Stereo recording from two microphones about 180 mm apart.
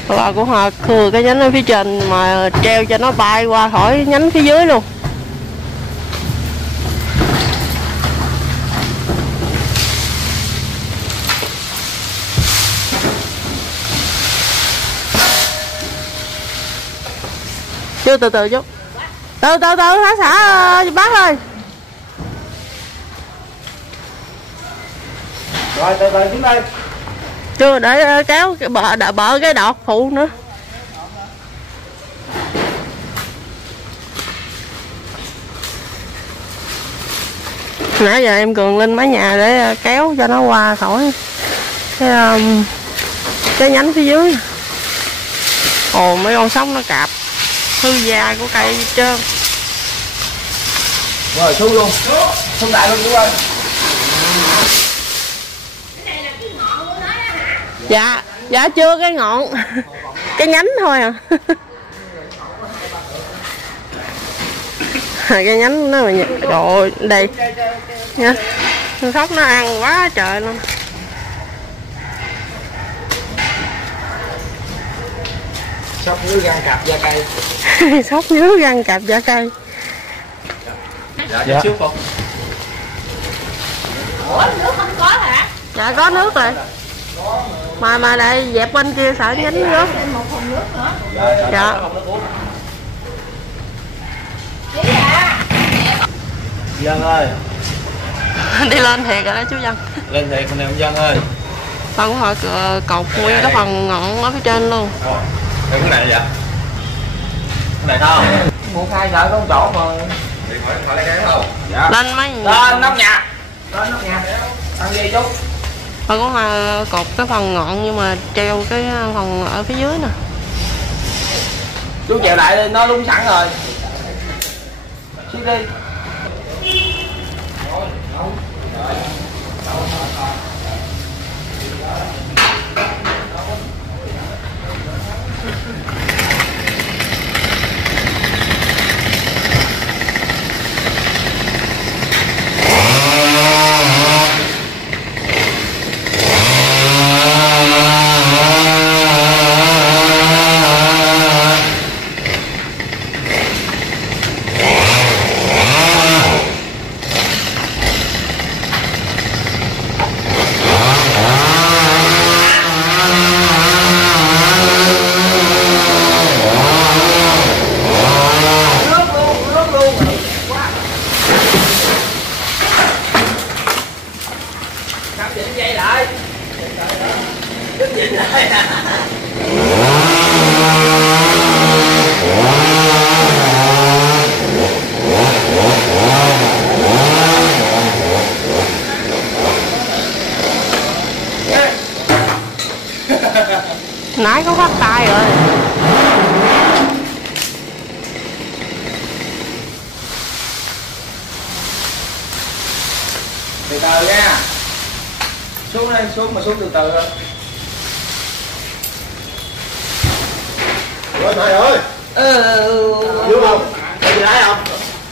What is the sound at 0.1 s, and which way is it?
Speech, centre (ahead or behind).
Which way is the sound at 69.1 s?
5° right (ahead or behind).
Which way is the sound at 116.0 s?
Centre (ahead or behind).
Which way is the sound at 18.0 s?
20° right (ahead or behind).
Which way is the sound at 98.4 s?
Centre (ahead or behind).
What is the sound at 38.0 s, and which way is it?
Speech, 5° left (ahead or behind).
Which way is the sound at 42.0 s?
10° right (ahead or behind).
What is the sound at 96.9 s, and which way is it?
Speech, 5° left (ahead or behind).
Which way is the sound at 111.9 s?
Centre (ahead or behind).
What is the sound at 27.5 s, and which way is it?
Speech, 10° right (ahead or behind).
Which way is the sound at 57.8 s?
25° right (ahead or behind).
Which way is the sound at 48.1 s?
Centre (ahead or behind).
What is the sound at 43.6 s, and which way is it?
Speech, 10° right (ahead or behind).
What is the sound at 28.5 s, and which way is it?
Speech, 5° left (ahead or behind).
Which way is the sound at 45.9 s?
Centre (ahead or behind).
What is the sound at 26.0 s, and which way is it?
Speech, 15° left (ahead or behind).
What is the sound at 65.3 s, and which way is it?
Speech, 15° right (ahead or behind).